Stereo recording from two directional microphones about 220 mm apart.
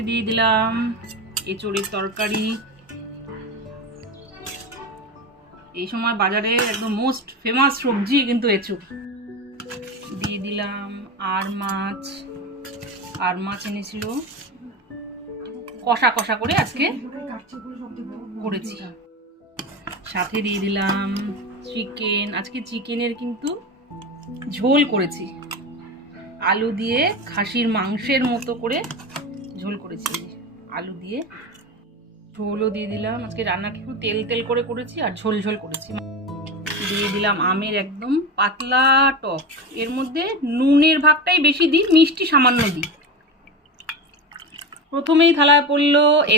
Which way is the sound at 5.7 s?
45° right (ahead or behind).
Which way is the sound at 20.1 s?
50° right (ahead or behind).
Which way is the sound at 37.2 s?
50° right (ahead or behind).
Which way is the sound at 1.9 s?
50° right (ahead or behind).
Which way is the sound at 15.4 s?
50° right (ahead or behind).